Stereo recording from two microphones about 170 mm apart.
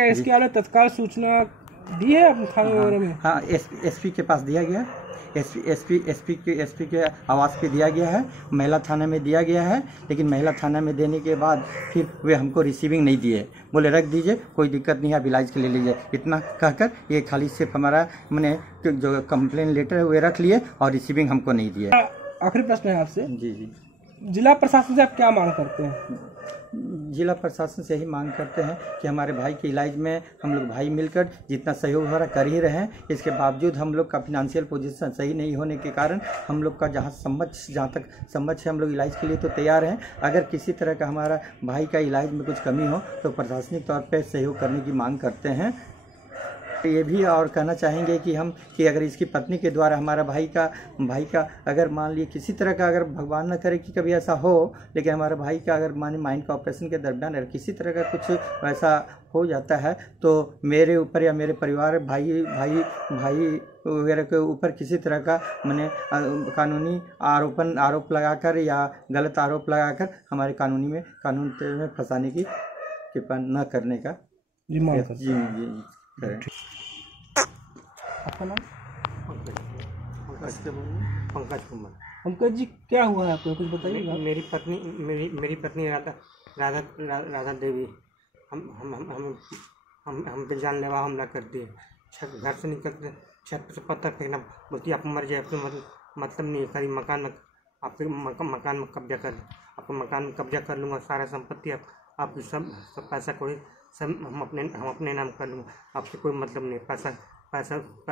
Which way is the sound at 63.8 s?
10° right (ahead or behind).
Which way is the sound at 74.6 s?
65° right (ahead or behind).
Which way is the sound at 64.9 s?
5° right (ahead or behind).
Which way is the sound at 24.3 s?
60° right (ahead or behind).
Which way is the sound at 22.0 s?
55° right (ahead or behind).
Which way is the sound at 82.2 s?
30° right (ahead or behind).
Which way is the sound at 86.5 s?
30° right (ahead or behind).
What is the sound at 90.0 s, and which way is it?
A man's voice, 30° right (ahead or behind).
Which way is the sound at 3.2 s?
10° right (ahead or behind).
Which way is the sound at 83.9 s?
30° right (ahead or behind).